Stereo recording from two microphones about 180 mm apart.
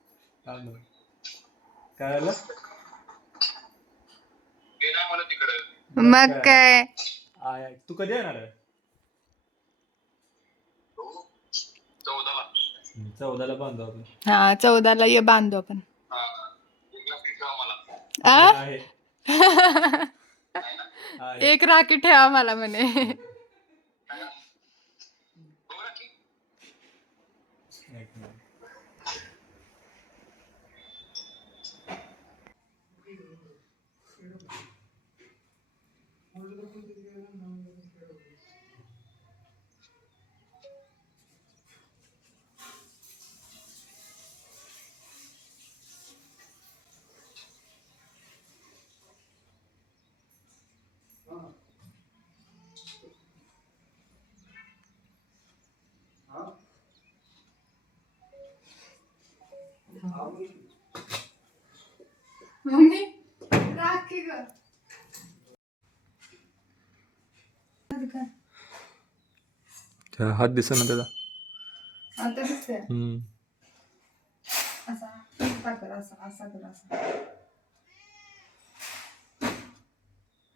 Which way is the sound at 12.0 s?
20° left (ahead or behind).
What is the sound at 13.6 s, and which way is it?
Speech, 25° left (ahead or behind).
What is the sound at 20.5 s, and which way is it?
A woman's voice, 20° left (ahead or behind).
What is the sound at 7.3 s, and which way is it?
Speech, 10° left (ahead or behind).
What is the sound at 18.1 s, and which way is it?
A woman's voice, 35° left (ahead or behind).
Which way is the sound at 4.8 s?
30° left (ahead or behind).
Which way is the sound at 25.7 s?
25° left (ahead or behind).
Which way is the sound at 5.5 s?
Centre (ahead or behind).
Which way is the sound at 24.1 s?
20° left (ahead or behind).